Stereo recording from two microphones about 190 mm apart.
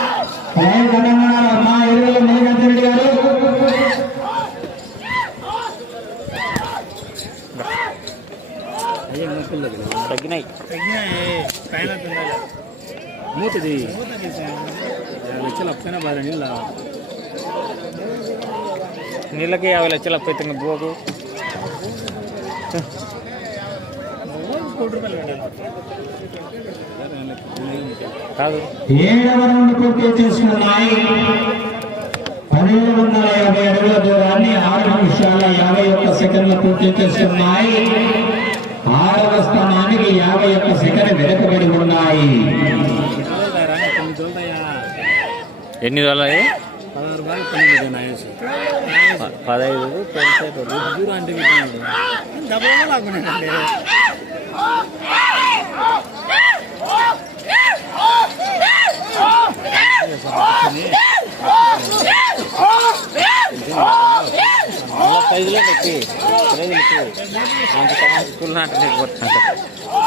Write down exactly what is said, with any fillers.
మా ఎరువుల మల్లికార్జున రెడ్డి గారు తగ్గినాయి మూతది లక్షలు అప్పైనా బాగా నీళ్ళ నీళ్ళకి యాభై లక్షలు అప్పైతే పోకు కాదు ఏడవ రౌండ్ పూర్తి చేసుకున్నాయి. పన్నెండు వందల యాభై అడుగుల దూరాన్ని ఆరు నిమిషాల యాభై ఒక్క సెకండ్లు పూర్తి చేస్తున్నాయి. ఆరవ స్థానానికి యాభై ఒక్క సెకండ్ వెనుకబడి ఉన్నాయి. ఎన్ని రోజులు పదహైదు ఐదులో పెట్టి స్కూల్ నాటి కొట్టినట్టు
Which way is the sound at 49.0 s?
10° right (ahead or behind).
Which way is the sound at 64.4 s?
40° left (ahead or behind).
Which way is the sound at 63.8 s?
15° left (ahead or behind).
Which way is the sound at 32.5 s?
65° left (ahead or behind).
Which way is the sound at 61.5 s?
5° right (ahead or behind).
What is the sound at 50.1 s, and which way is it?
Speech, centre (ahead or behind).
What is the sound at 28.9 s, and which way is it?
A man's voice, 65° left (ahead or behind).